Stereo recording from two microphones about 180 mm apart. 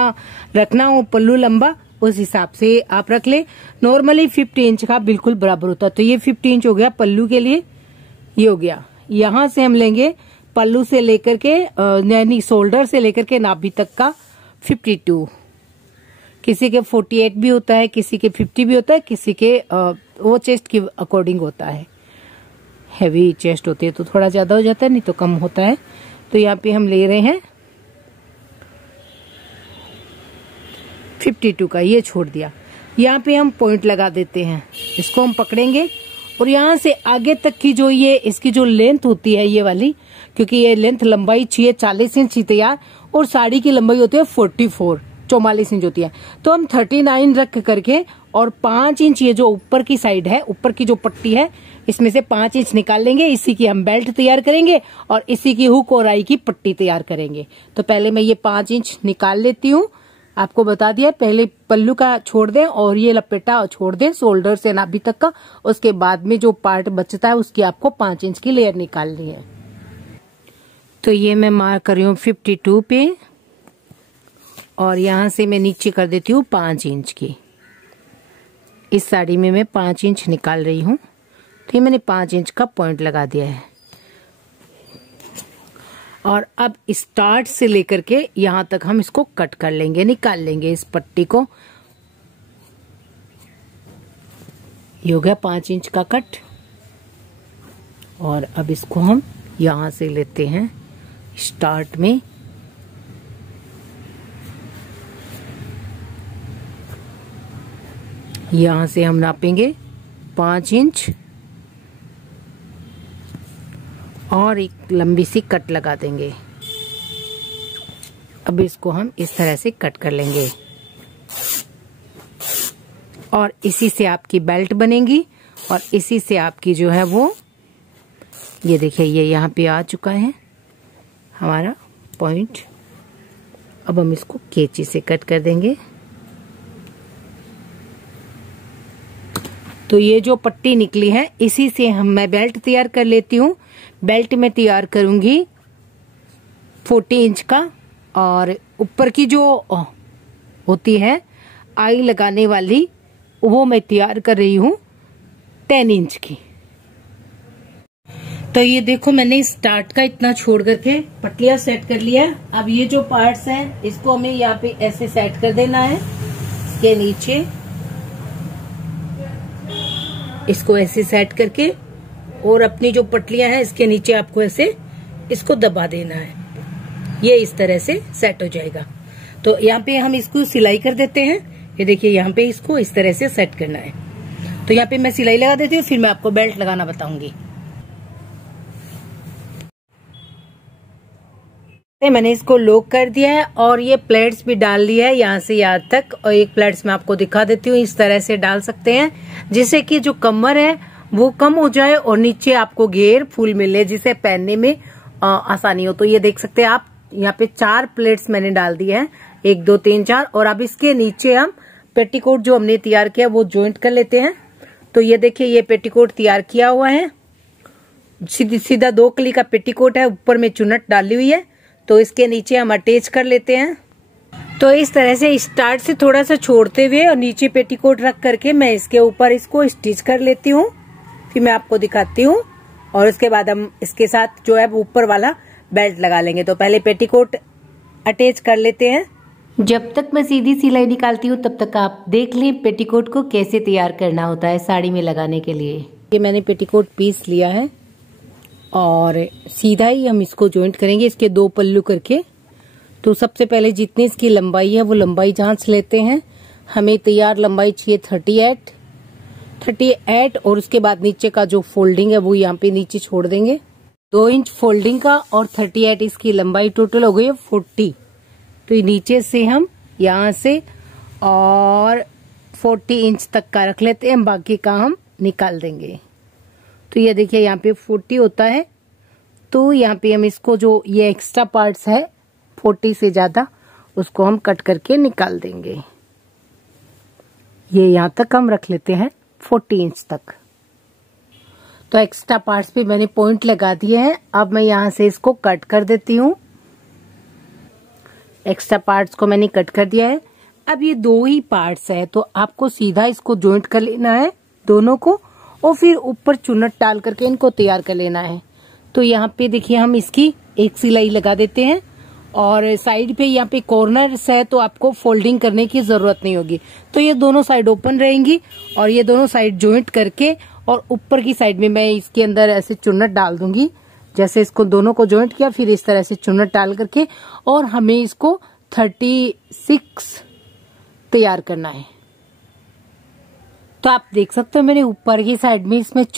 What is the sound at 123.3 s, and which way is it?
Speech, 55° right (ahead or behind).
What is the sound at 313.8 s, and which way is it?
Speech, 30° right (ahead or behind).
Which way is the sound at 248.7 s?
35° right (ahead or behind).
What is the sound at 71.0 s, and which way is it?
Speech, 55° right (ahead or behind).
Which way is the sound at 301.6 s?
35° right (ahead or behind).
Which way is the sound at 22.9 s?
35° right (ahead or behind).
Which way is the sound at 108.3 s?
55° right (ahead or behind).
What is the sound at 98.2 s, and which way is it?
Speech, 40° right (ahead or behind).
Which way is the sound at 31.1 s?
45° right (ahead or behind).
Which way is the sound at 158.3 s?
40° right (ahead or behind).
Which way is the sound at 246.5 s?
25° right (ahead or behind).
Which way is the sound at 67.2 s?
20° right (ahead or behind).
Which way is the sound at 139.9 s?
35° right (ahead or behind).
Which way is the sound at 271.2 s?
55° right (ahead or behind).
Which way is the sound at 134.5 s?
50° right (ahead or behind).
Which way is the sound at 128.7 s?
50° right (ahead or behind).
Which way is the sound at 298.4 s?
5° right (ahead or behind).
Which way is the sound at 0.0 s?
40° right (ahead or behind).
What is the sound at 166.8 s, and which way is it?
A woman's voice, 45° right (ahead or behind).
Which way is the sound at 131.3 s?
50° right (ahead or behind).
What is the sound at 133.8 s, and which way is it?
Speech, 55° right (ahead or behind).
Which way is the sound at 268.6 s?
65° right (ahead or behind).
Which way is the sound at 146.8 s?
60° right (ahead or behind).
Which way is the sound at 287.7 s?
10° right (ahead or behind).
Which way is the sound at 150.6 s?
55° right (ahead or behind).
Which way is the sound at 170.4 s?
60° right (ahead or behind).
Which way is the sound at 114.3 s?
65° right (ahead or behind).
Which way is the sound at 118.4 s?
50° right (ahead or behind).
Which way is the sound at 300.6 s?
55° right (ahead or behind).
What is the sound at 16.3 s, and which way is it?
A man's voice, 40° right (ahead or behind).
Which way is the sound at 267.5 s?
50° right (ahead or behind).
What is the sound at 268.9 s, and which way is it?
A woman's voice, 45° right (ahead or behind).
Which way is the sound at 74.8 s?
50° right (ahead or behind).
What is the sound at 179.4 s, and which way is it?
A woman's voice, 65° right (ahead or behind).